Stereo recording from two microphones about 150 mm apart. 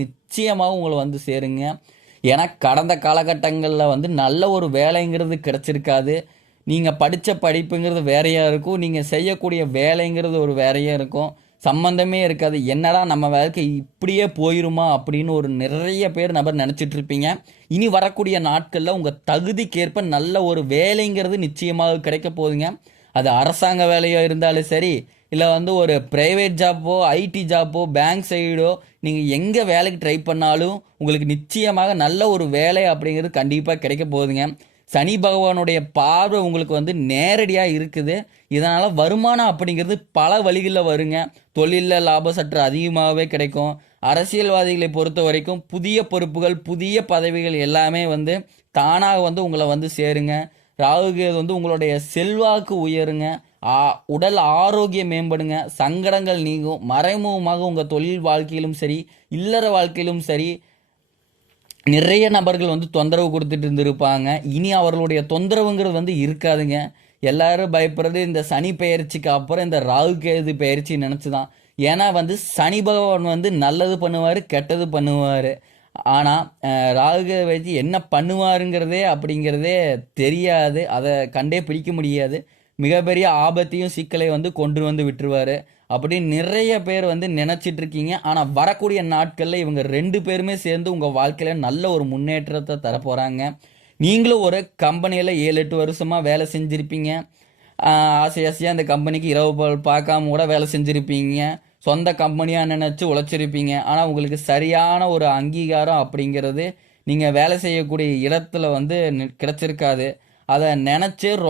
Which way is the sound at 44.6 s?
55° right (ahead or behind).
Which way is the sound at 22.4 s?
50° right (ahead or behind).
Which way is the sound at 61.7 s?
50° right (ahead or behind).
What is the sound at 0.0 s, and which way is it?
A man's voice, 40° right (ahead or behind).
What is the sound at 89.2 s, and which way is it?
Speech, 55° right (ahead or behind).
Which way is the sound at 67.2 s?
50° right (ahead or behind).